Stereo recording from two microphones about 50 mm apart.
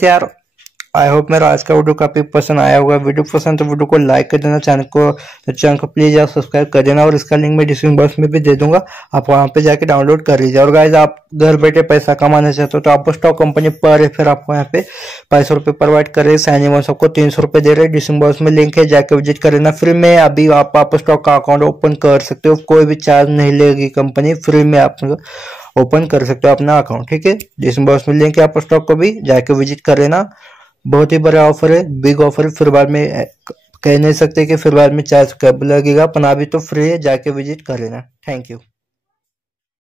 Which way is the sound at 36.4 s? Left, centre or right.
Centre.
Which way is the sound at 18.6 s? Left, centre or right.
Centre.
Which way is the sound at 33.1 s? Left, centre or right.
Right.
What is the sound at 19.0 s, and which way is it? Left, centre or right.
Speech, centre.